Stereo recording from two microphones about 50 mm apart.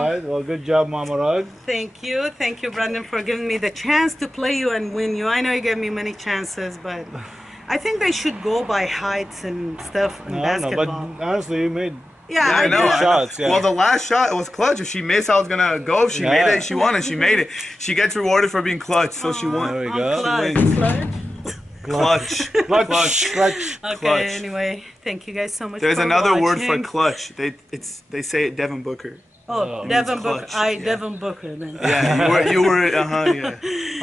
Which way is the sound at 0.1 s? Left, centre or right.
Centre.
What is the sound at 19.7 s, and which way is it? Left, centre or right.
Speech, centre.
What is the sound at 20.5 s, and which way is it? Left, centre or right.
Speech, left.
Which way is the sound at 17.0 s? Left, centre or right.
Centre.